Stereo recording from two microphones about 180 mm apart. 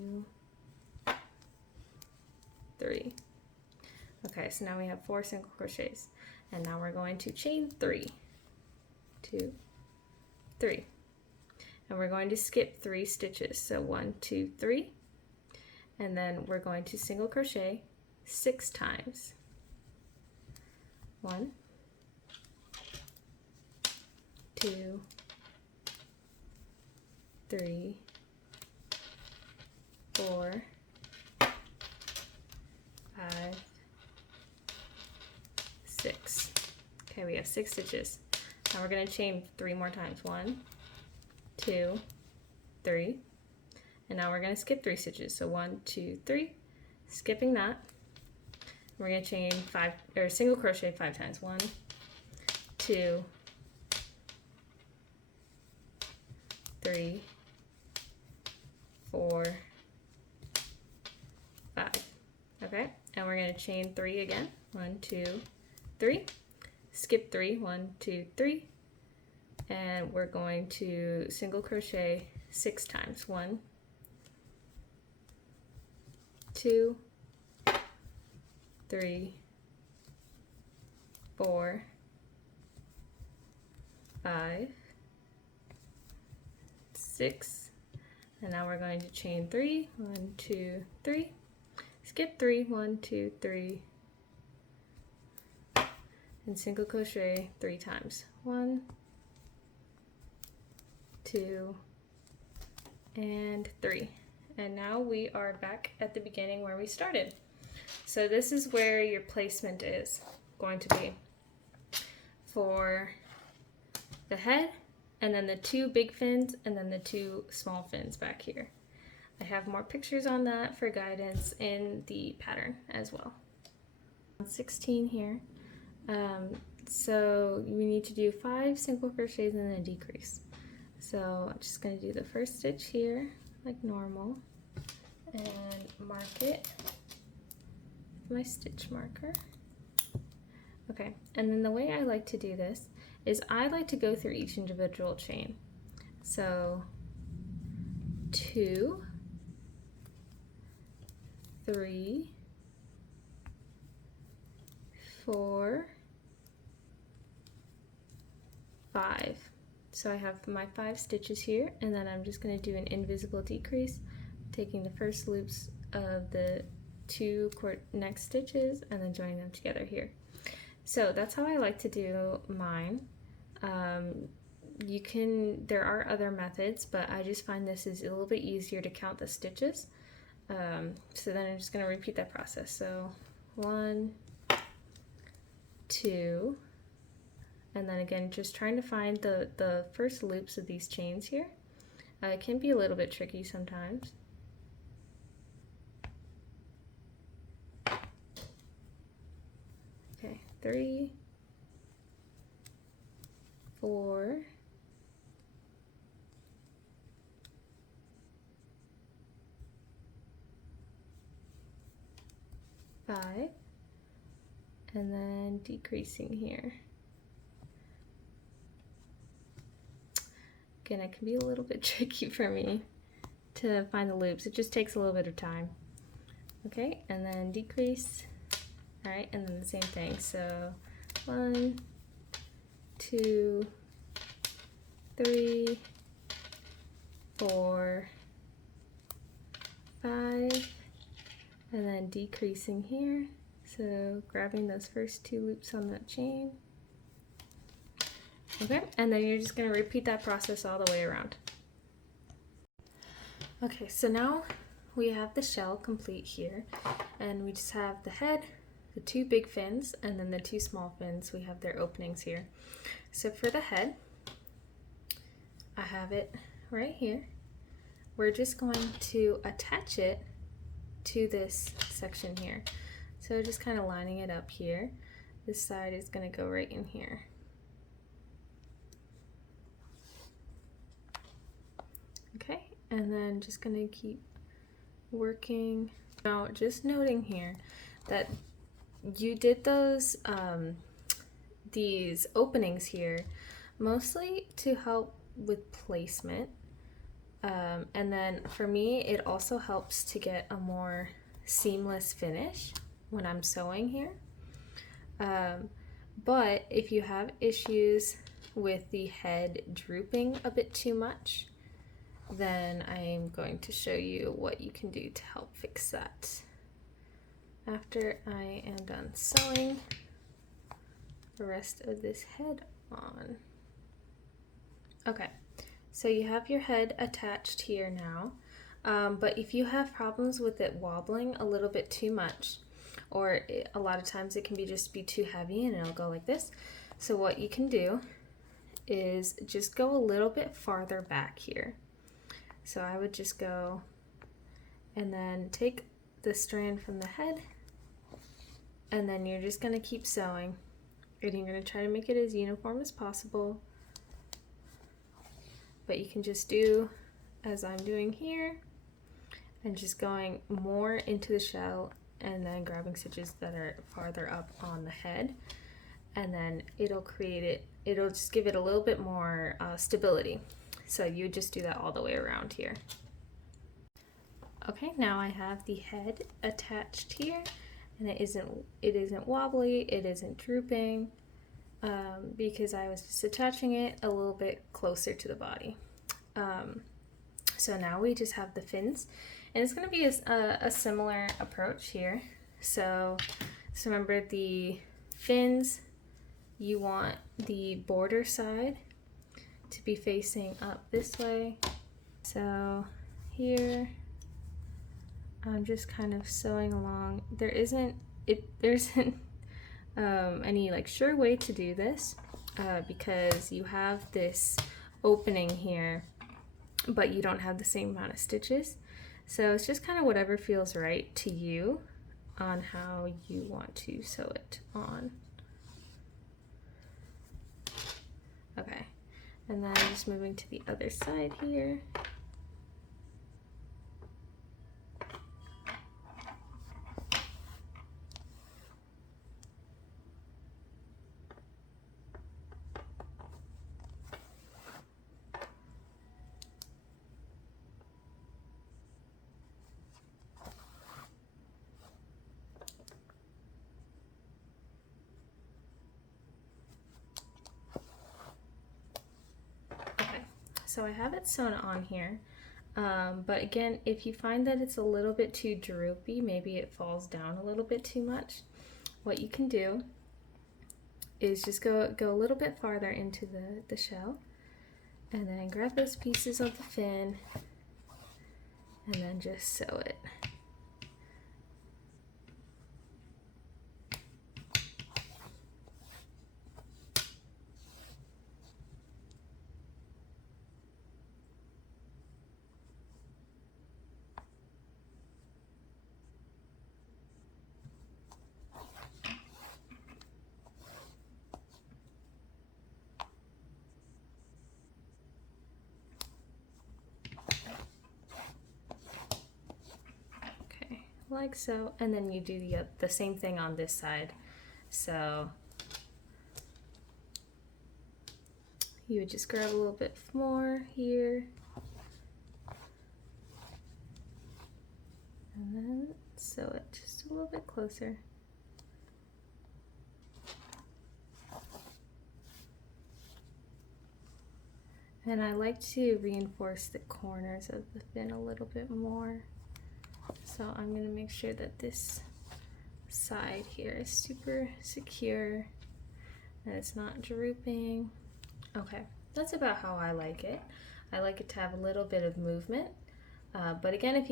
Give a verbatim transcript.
two, three. Okay, so now we have four single crochets, and now we're going to chain three, two, three, and we're going to skip three stitches. So one, two, three, and then we're going to single crochet six times. One, two, three, four, five, six. Okay, we have six stitches. Now we're going to chain three more times. One, two, three, and now we're going to skip three stitches. So one, two, three, skipping that. We're going to chain five or single crochet five times. One, two, three, four, five. Okay, and we're going to chain three again. One, two, three, skip three. One, two, three, and we're going to single crochet six times. One, two, three, four, five, six, and now we're going to chain three. One, two, three, skip three. One, two, three, and single crochet three times. One, two, and three. And now we are back at the beginning where we started. So this is where your placement is going to be for the head, and then the two big fins, and then the two small fins back here. I have more pictures on that for guidance in the pattern as well. sixteen here. Um, so we need to do five single crochets and then a decrease. So I'm just going to do the first stitch here like normal and mark it with my stitch marker. Okay, and then the way I like to do this is I like to go through each individual chain. So two, three, four, five. So I have my five stitches here, and then I'm just going to do an invisible decrease, taking the first loops of the two next stitches and then joining them together here. So that's how I like to do mine. Um, you can, there are other methods, but I just find this is a little bit easier to count the stitches. Um, so then I'm just going to repeat that process. So one, two, and then again just trying to find the the first loops of these chains here. Uh, it can be a little bit tricky sometimes. Okay, three, four, five, and then decreasing here. Again, it can be a little bit tricky for me to find the loops. It just takes a little bit of time. Okay, and then decrease. All right, and then the same thing. So one, two, three, four, five, and then decreasing here. So grabbing those first two loops on that chain. Okay, and then you're just going to repeat that process all the way around. Okay, so now we have the shell complete here, and we just have the head, the two big fins, and then the two small fins. We have their openings here. So for the head, I have it right here. We're just going to attach it to this section here. So just kind of lining it up here. This side is going to go right in here. Okay, and then just going to keep working. Now, just noting here that you did those, um, these openings here, mostly to help with placement. Um, and then for me, it also helps to get a more seamless finish when I'm sewing here. Um, but if you have issues with the head drooping a bit too much, then I'm going to show you what you can do to help fix that. After I am done sewing the rest of this head on. Okay, so you have your head attached here now, um, but if you have problems with it wobbling a little bit too much, or it, a lot of times it can be just be too heavy and it'll go like this. So what you can do is just go a little bit farther back here. So I would just go and then take the strand from the head, and then you're just going to keep sewing, and you're going to try to make it as uniform as possible. But you can just do as I'm doing here and just going more into the shell and then grabbing stitches that are farther up on the head, and then it'll create it, it'll just give it a little bit more uh, stability. So you just do that all the way around here. Okay, now I have the head attached here, and it isn't it isn't wobbly, it isn't drooping, um, because I was just attaching it a little bit closer to the body. Um, so now we just have the fins, and it's going to be a, a, a similar approach here. So, so remember the fins, you want the border side to be facing up this way. So here I'm just kind of sewing along. There isn't it there isn't um, any like sure way to do this uh, because you have this opening here, but you don't have the same amount of stitches. So it's just kind of whatever feels right to you on how you want to sew it on. Okay. And then just moving to the other side here. So I have it sewn on here, um, but again, if you find that it's a little bit too droopy, maybe it falls down a little bit too much, what you can do is just go, go a little bit farther into the, the shell, and then grab those pieces of the fin, and then just sew it. Like so, and then you do the, uh, the same thing on this side. So you would just grab a little bit more here, and then sew it just a little bit closer. And I like to reinforce the corners of the fin a little bit more. So I'm going to make sure that this side here is super secure and it's not drooping. Okay, that's about how I like it. I like it to have a little bit of movement, uh, but again, if you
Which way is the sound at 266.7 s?
50° left (ahead or behind).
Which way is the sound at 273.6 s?
50° left (ahead or behind).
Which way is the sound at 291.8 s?
50° left (ahead or behind).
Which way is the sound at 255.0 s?
45° left (ahead or behind).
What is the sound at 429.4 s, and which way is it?
A woman's voice, 55° left (ahead or behind).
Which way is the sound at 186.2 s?
60° left (ahead or behind).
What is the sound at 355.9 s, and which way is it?
Speech, 45° left (ahead or behind).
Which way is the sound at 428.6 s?
50° left (ahead or behind).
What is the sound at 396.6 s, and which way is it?
Speech, 50° left (ahead or behind).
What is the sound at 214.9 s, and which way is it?
Speech, 60° left (ahead or behind).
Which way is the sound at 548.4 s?
50° left (ahead or behind).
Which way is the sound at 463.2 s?
55° left (ahead or behind).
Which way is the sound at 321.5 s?
50° left (ahead or behind).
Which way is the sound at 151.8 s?
65° left (ahead or behind).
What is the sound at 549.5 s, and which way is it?
Speech, 55° left (ahead or behind).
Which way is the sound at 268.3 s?
45° left (ahead or behind).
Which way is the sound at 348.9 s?
45° left (ahead or behind).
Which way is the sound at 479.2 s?
55° left (ahead or behind).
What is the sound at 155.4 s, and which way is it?
Speech, 60° left (ahead or behind).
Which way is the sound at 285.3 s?
45° left (ahead or behind).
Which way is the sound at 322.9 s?
50° left (ahead or behind).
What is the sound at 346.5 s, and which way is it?
Speech, 50° left (ahead or behind).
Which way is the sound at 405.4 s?
55° left (ahead or behind).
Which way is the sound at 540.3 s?
55° left (ahead or behind).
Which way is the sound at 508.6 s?
25° left (ahead or behind).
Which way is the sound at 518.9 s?
60° left (ahead or behind).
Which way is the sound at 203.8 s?
60° left (ahead or behind).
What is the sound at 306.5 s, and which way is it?
Speech, 50° left (ahead or behind).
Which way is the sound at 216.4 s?
65° left (ahead or behind).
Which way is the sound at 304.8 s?
50° left (ahead or behind).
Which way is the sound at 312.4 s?
50° left (ahead or behind).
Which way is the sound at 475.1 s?
55° left (ahead or behind).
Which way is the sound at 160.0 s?
60° left (ahead or behind).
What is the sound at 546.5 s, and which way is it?
Speech, 55° left (ahead or behind).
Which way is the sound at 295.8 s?
50° left (ahead or behind).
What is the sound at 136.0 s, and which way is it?
Speech, 40° left (ahead or behind).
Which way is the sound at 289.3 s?
45° left (ahead or behind).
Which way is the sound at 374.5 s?
40° left (ahead or behind).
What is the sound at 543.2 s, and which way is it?
A woman's voice, 55° left (ahead or behind).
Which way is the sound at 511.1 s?
55° left (ahead or behind).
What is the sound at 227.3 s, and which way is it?
Speech, 60° left (ahead or behind).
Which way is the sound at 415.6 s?
55° left (ahead or behind).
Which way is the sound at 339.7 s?
45° left (ahead or behind).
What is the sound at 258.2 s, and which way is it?
A woman's voice, 45° left (ahead or behind).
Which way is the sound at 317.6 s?
50° left (ahead or behind).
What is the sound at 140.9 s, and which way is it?
Speech, 55° left (ahead or behind).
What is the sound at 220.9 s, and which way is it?
Speech, 60° left (ahead or behind).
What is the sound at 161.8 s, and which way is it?
A woman's voice, 65° left (ahead or behind).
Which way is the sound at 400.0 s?
50° left (ahead or behind).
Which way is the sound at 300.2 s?
50° left (ahead or behind).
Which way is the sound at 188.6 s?
60° left (ahead or behind).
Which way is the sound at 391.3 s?
50° left (ahead or behind).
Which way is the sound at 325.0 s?
45° left (ahead or behind).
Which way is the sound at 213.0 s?
65° left (ahead or behind).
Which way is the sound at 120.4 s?
55° left (ahead or behind).